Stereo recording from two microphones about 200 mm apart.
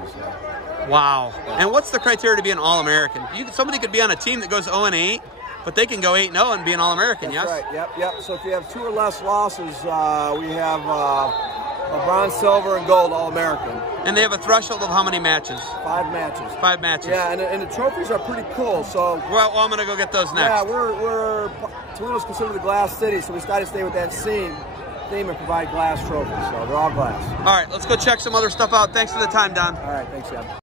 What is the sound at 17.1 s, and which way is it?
A man's voice, 5° right (ahead or behind).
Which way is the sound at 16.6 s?
25° right (ahead or behind).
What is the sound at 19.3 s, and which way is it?
Speech, 30° right (ahead or behind).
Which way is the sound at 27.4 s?
25° right (ahead or behind).